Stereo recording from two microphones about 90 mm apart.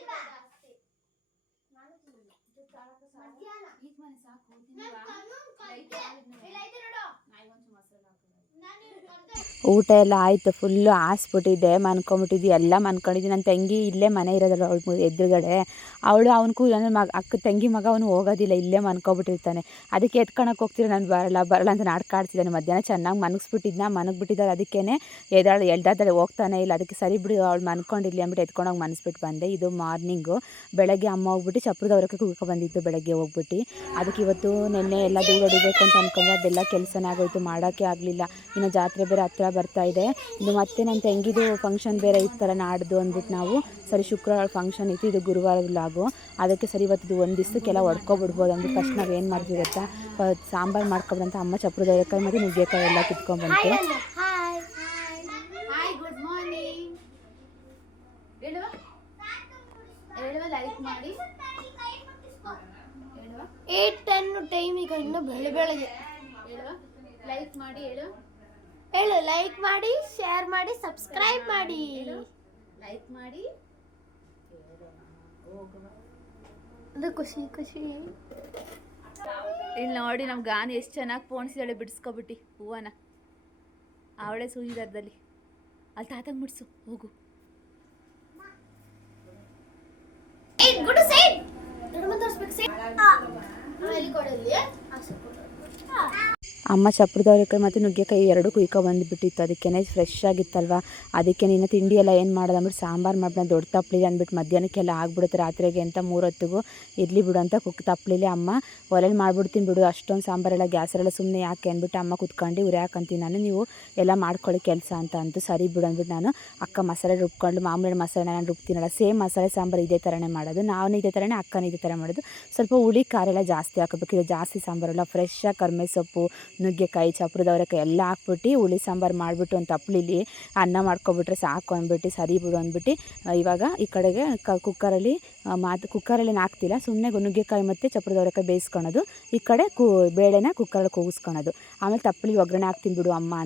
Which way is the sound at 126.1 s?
Centre (ahead or behind).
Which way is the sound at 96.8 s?
25° left (ahead or behind).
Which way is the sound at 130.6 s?
20° left (ahead or behind).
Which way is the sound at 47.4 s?
10° left (ahead or behind).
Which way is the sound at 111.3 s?
25° left (ahead or behind).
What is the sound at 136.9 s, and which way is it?
Speech, 5° left (ahead or behind).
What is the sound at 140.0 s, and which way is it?
Insect, 40° left (ahead or behind).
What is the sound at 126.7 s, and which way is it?
Speech, 20° left (ahead or behind).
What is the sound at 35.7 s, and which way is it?
A child's voice, 15° right (ahead or behind).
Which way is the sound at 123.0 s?
15° left (ahead or behind).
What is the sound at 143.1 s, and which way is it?
Speech, 15° left (ahead or behind).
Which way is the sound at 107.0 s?
20° left (ahead or behind).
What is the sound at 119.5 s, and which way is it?
Speech, 20° left (ahead or behind).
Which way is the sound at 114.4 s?
15° left (ahead or behind).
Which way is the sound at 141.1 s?
30° left (ahead or behind).